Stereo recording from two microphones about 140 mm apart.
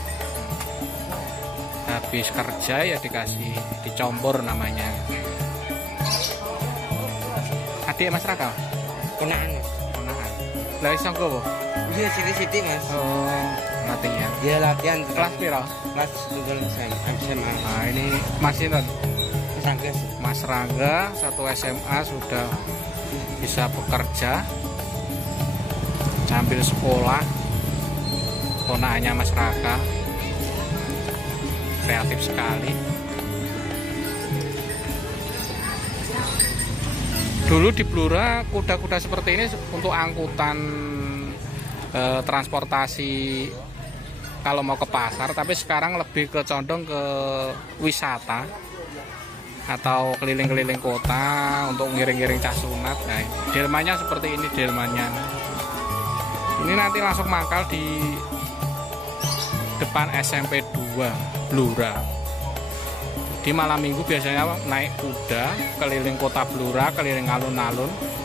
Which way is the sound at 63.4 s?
Centre (ahead or behind).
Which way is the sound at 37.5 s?
10° right (ahead or behind).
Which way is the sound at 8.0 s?
20° right (ahead or behind).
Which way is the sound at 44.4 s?
20° right (ahead or behind).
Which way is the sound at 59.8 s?
Centre (ahead or behind).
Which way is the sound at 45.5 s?
30° right (ahead or behind).